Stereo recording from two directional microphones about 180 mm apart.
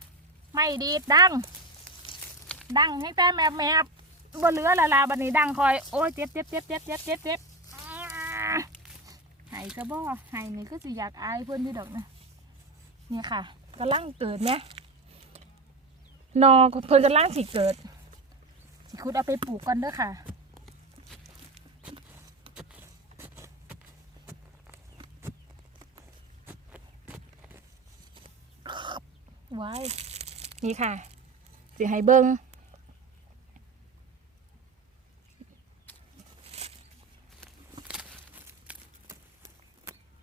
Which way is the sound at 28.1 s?
25° right (ahead or behind).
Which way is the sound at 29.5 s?
30° right (ahead or behind).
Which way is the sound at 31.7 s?
45° right (ahead or behind).